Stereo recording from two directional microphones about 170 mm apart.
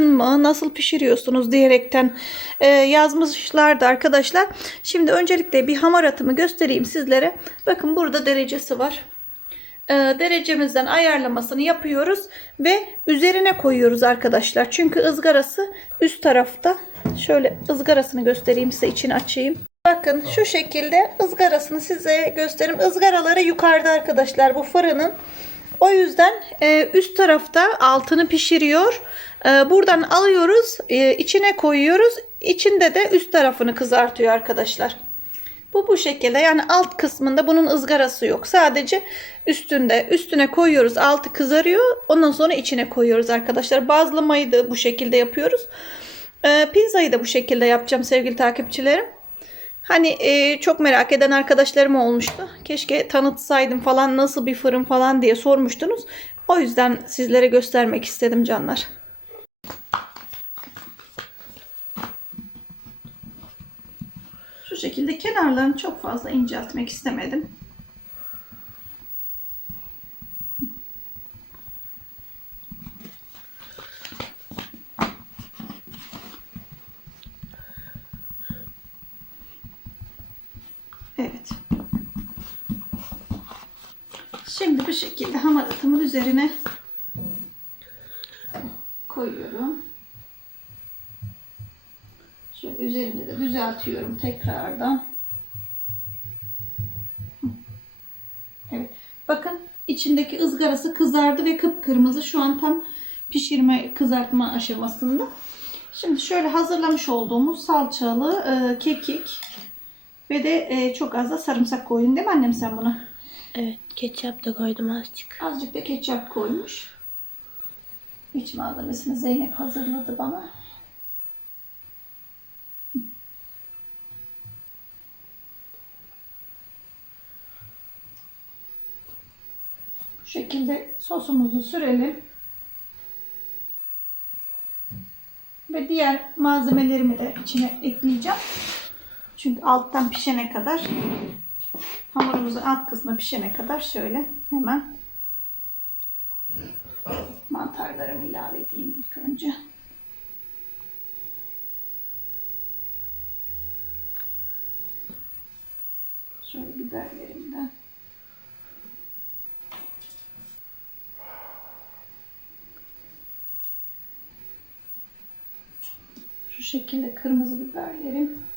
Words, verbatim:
nasıl pişiriyorsunuz diyerekten e, yazmışlardı arkadaşlar. Şimdi öncelikle bir hamaratımı göstereyim sizlere. Bakın burada derecesi var. E, derecemizden ayarlamasını yapıyoruz ve üzerine koyuyoruz arkadaşlar. Çünkü ızgarası üst tarafta. Şöyle ızgarasını göstereyim size, içini açayım. Bakın şu şekilde ızgarasını size göstereyim. Izgaraları yukarıda arkadaşlar bu fırının. O yüzden e, üst tarafta altını pişiriyor. E, buradan alıyoruz, e, içine koyuyoruz. İçinde de üst tarafını kızartıyor arkadaşlar. Bu bu şekilde, yani alt kısmında bunun ızgarası yok. Sadece üstünde üstüne koyuyoruz, altı kızarıyor. Ondan sonra içine koyuyoruz arkadaşlar. Bazlamayı da bu şekilde yapıyoruz. E, pizzayı da bu şekilde yapacağım sevgili takipçilerim. Hani e, çok merak eden arkadaşlarım olmuştu. Keşke tanıtsaydım falan, nasıl bir fırın falan diye sormuştunuz. O yüzden sizlere göstermek istedim canlar. Şu şekilde kenarlarını çok fazla inceltmek istemedim. Evet. Şimdi bu şekilde hamaratımın üzerine koyuyorum. Şöyle üzerinde de düzeltiyorum tekrardan. Evet. Bakın içindeki ızgarası kızardı ve kıpkırmızı. Şu an tam pişirme, kızartma aşamasında. Şimdi şöyle hazırlamış olduğumuz salçalı e, kekik ve de e, çok az da sarımsak koydun değil mi annem sen buna? Evet, ketçap da koydum azıcık. Azıcık da ketçap koymuş. İç malzemesini Zeynep hazırladı bana. Bu şekilde sosumuzu sürelim. Ve diğer malzemelerimi de içine ekleyeceğim. Çünkü alttan pişene kadar, hamurumuzun alt kısmı pişene kadar şöyle hemen mantarlarımı ilave edeyim ilk önce. Şöyle biberlerimden. Şu şekilde kırmızı biberlerim.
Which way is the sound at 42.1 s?
Centre (ahead or behind).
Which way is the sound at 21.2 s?
5° right (ahead or behind).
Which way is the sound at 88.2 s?
10° left (ahead or behind).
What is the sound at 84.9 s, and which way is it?
A woman's voice, 5° left (ahead or behind).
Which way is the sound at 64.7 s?
5° left (ahead or behind).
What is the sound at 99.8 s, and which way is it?
Speech, 30° right (ahead or behind).